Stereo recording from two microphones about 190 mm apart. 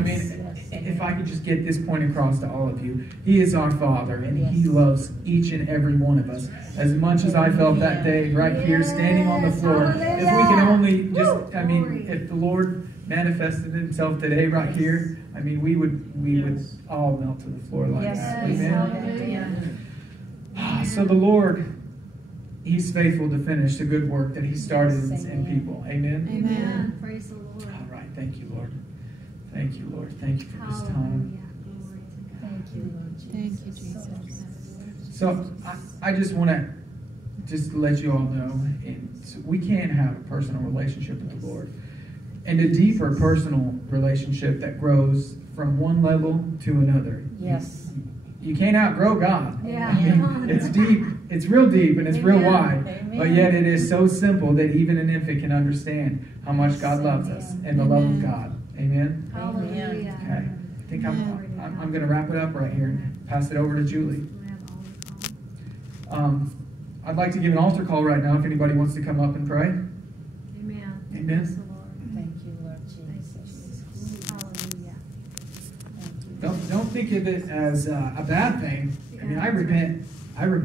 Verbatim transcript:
I mean, if I could just get this point across to all of you, He is our Father, and He loves each and every one of us. As much as I felt that day right here, standing on the floor, if we can only just, I mean, if the Lord manifested Himself today right here, I mean, we would we would all melt to the floor like that. Amen. So the Lord, He's faithful to finish the good work that He started in, in people. Amen. Amen. Praise the Lord. All right. Thank you, Lord. Thank you, Lord. Thank you for this time. Thank you, Lord Jesus. Thank you, Jesus. So I, I just want to just let you all know, and we can have a personal relationship with the Lord, and a deeper personal relationship that grows from one level to another. Yes. You, you can't outgrow God. Yeah. I mean, it's deep. It's real deep and it's Amen. real wide. Amen. But yet it is so simple that even an infant can understand how much God loves us and the Amen. love of God. Amen? Hallelujah. Okay. I think I'm, I'm, I'm going to wrap it up right here and pass it over to Julie. Um, I'd like to give an altar call right now if anybody wants to come up and pray. Amen. Amen. Thank you, Lord Jesus. Hallelujah. Don't, don't think of it as uh, a bad thing. I mean, I repent. I repent.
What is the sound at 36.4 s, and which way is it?
A man's voice, 15° right (ahead or behind).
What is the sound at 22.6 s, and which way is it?
A man's voice, 15° right (ahead or behind).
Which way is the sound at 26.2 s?
50° right (ahead or behind).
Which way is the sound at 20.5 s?
15° right (ahead or behind).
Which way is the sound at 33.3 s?
50° right (ahead or behind).